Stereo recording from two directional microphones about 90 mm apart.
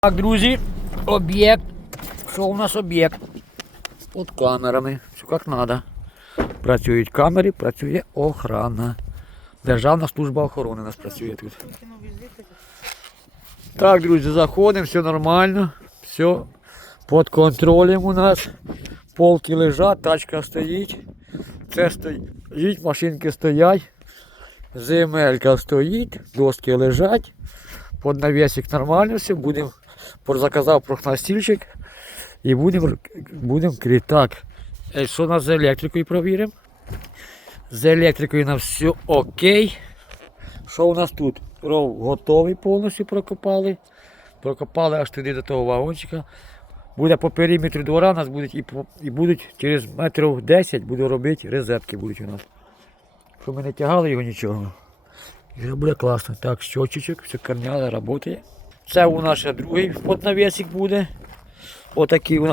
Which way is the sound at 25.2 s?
30° right (ahead or behind).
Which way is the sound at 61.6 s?
5° right (ahead or behind).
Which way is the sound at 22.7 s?
20° right (ahead or behind).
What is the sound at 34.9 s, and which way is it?
Speech, 5° left (ahead or behind).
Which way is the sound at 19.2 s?
50° right (ahead or behind).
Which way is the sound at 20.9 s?
30° right (ahead or behind).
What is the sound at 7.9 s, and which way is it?
Speech, centre (ahead or behind).